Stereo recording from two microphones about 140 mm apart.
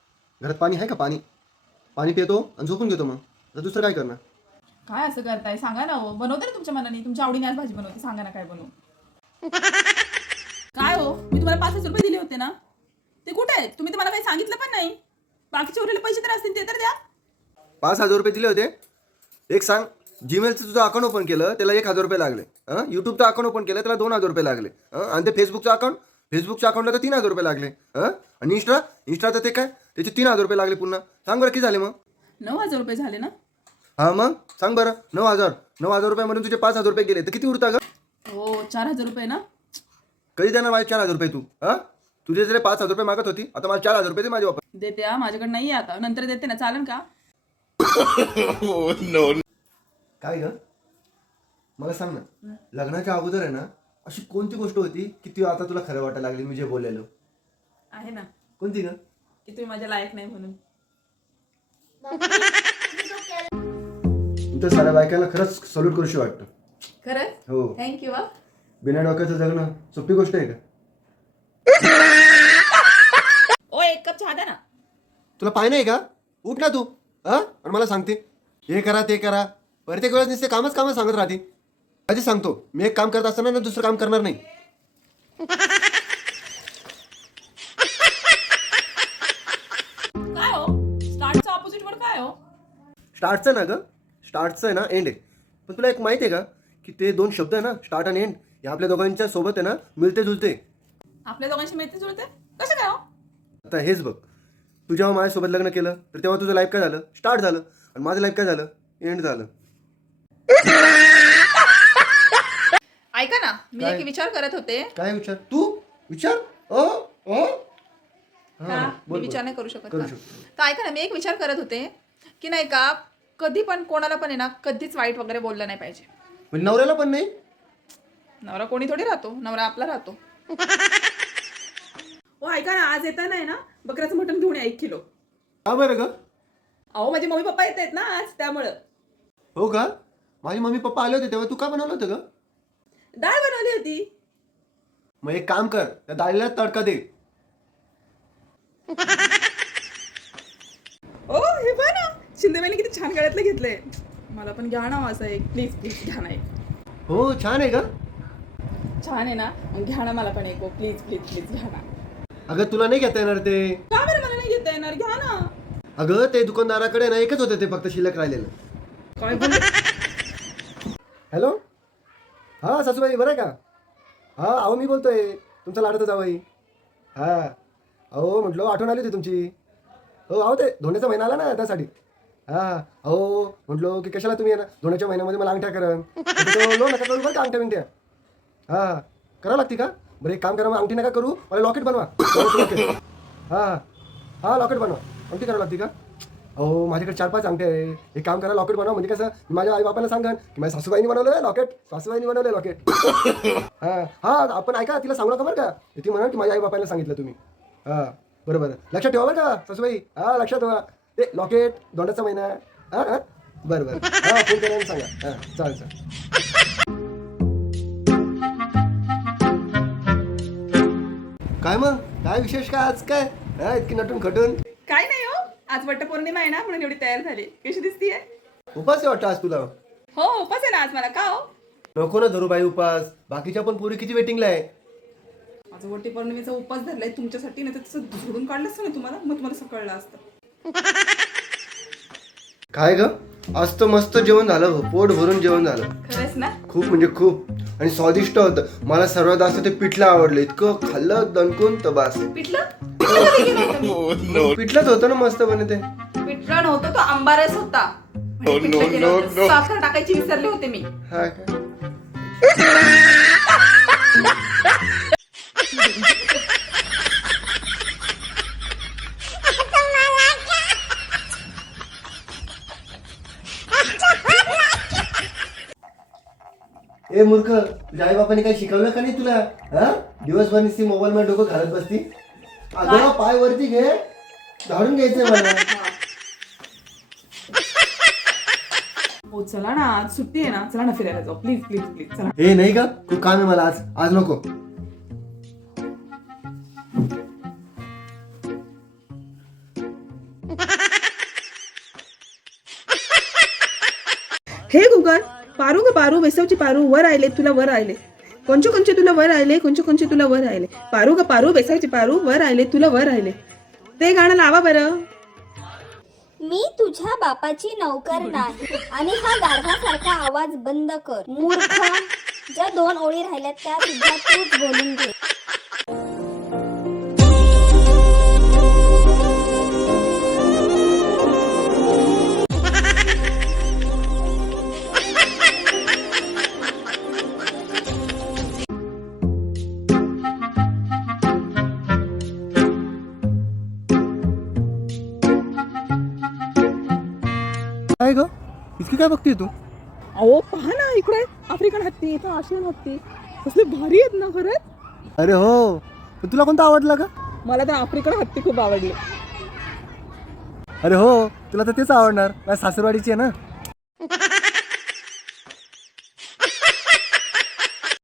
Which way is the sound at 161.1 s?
30° left (ahead or behind).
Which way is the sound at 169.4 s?
Centre (ahead or behind).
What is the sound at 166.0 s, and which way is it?
Speech, centre (ahead or behind).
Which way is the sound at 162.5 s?
5° left (ahead or behind).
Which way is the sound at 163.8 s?
30° left (ahead or behind).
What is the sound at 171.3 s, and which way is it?
Speech, 10° left (ahead or behind).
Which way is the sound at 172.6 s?
10° left (ahead or behind).